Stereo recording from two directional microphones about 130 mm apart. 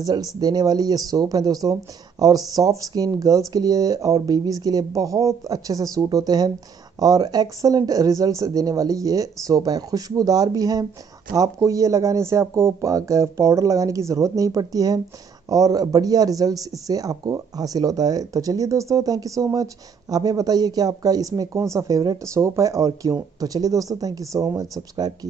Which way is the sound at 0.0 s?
30° right (ahead or behind).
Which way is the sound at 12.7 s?
25° right (ahead or behind).